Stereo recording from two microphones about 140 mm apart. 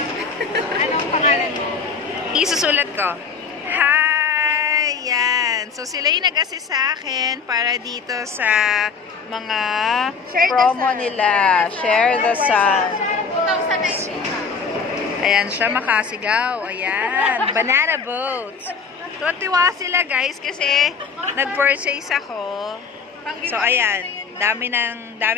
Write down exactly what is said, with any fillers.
Anong pangalan mo? Isusulat ko. Hi! Yan. So, sila yung nag-assist sa akin para dito sa mga share promo nila. Share the sun. twenty nineteen. Ayan siya, makasigaw. Ayan. Banana boat. Tuwa sila, guys, kasi nag-purchase ako. So, ayan. Dami ng... Dami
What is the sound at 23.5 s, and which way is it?
A woman's voice, 15° right (ahead or behind).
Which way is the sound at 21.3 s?
15° right (ahead or behind).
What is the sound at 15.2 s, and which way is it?
A woman's voice, 5° right (ahead or behind).